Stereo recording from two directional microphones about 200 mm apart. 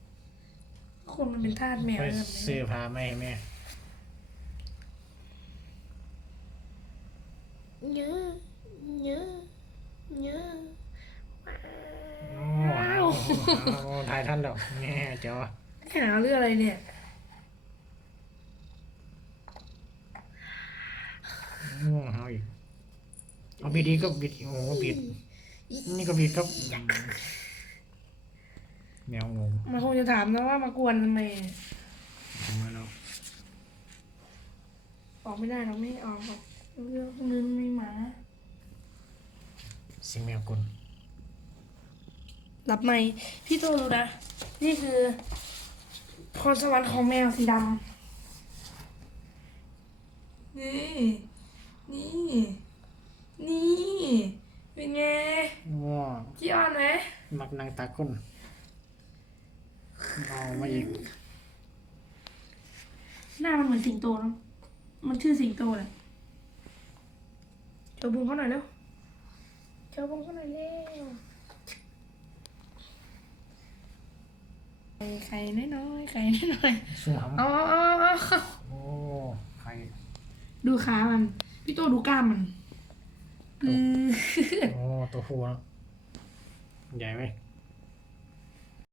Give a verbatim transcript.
คนมันเป็นทาสแมวซื้อผ้าไหมแม่เยอะเยอะเยอะว้าวถ่ายท่านหรอกแม่จอหาเรื่องอะไรเนี่ยเอาอีกเอาบิดดีก็บิดโอ้บิดนี่ก็บิดครับแมวงงมันคงจะถามนะว่ามากวนทำไมมาเนาะออกไม่ได้เราไม่ออกหรอกเรื่องนึงไม่มาเสียงแมวกลรับไหมพี่โตรู้นะนี่คือพรสวรรค์ของแมวสีดำนี่นี่นี่เป็นไงว้าวขี้อ่อนไหมมักนางตาคนเอามาอีกหน้ามันเหมือนสิงโตเนาะมันชื่อสิงโตแหละเจ้าบุ้งเขาหน่อยเร็วเจ้าบุ้งเขาหน่อยเร็วไข่น้อยๆไข่น้อยๆเอาเอาเอาโอ้ไข่ดูขามันพี่โตดูกล้ามมันโอ้ตัวฟูแล้วใหญ่ไหม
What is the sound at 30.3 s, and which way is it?
A woman's voice, 45° left (ahead or behind).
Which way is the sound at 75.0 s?
20° left (ahead or behind).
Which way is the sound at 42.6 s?
50° left (ahead or behind).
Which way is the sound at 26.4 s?
60° left (ahead or behind).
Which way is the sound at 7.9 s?
60° left (ahead or behind).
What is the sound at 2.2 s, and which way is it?
Speech, centre (ahead or behind).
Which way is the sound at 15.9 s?
55° left (ahead or behind).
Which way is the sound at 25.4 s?
60° left (ahead or behind).